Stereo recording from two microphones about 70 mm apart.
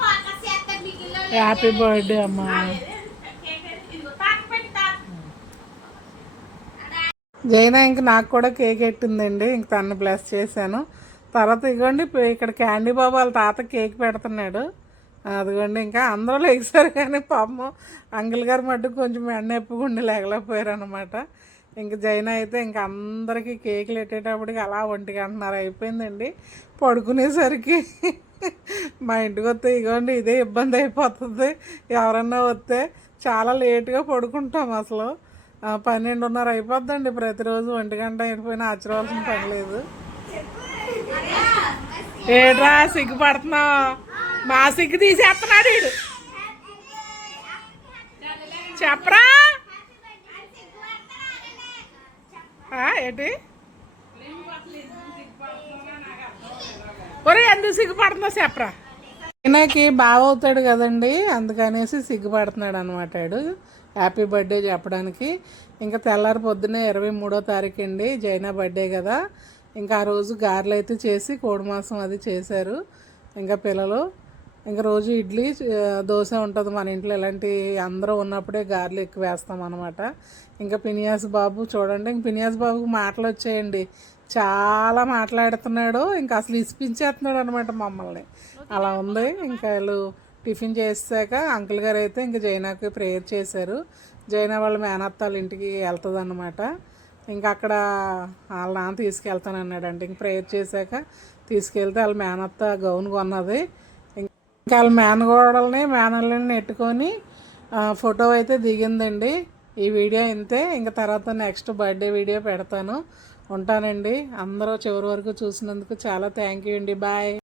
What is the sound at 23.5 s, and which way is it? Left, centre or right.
Speech, centre.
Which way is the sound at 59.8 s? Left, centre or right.
Right.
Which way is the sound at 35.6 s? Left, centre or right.
Right.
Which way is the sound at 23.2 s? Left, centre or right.
Centre.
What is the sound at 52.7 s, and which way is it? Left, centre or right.
A woman's voice, centre.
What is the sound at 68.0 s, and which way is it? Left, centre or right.
Speech, right.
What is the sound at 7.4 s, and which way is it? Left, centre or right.
A woman's voice, right.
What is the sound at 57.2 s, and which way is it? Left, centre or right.
A man's voice, left.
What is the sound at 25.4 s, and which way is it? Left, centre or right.
Speech, right.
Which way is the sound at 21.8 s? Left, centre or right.
Right.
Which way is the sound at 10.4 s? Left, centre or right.
Right.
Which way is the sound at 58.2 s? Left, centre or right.
Centre.